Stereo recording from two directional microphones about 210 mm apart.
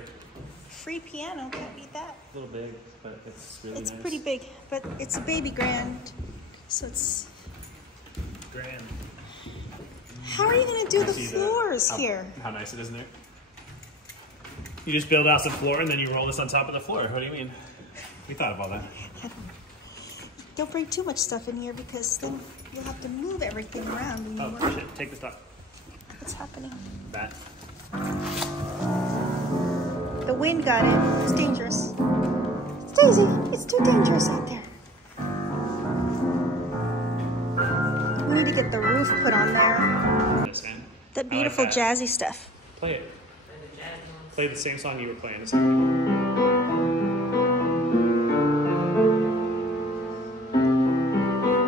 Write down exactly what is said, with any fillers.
Free piano, can't beat that. A little big, but it's really it's nice. It's pretty big, but it's a baby grand, so it's... Grand. How are you going to do the floors the, how, here? How nice it is in there. You just build out some floor and then you roll this on top of the floor. What do you mean? We thought of all that. Don't bring too much stuff in here because then you'll have to move everything around. When you oh, work. Shit. Take the stuff. What's happening? That. The wind got it. It's dangerous. It's Daisy. It's too dangerous out there. We need to get the roof put on there. That beautiful like that. Jazzy stuff. Play it. Play the same song you were playing.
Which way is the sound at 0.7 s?
5° left (ahead or behind).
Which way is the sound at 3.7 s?
Centre (ahead or behind).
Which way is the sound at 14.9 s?
45° left (ahead or behind).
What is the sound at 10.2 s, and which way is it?
A woman's voice, 20° left (ahead or behind).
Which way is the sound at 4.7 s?
10° left (ahead or behind).